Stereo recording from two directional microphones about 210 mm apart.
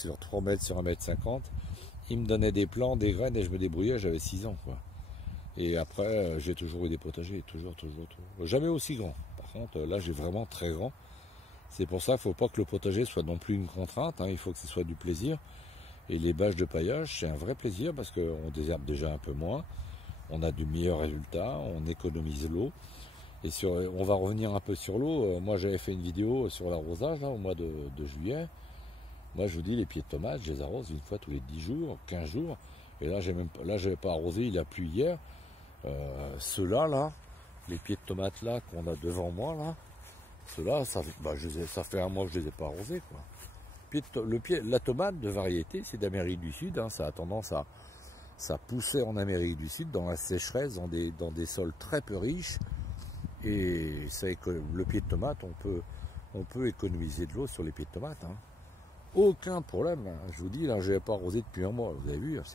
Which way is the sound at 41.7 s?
10° left (ahead or behind).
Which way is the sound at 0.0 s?
20° left (ahead or behind).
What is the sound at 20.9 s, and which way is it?
Speech, 30° left (ahead or behind).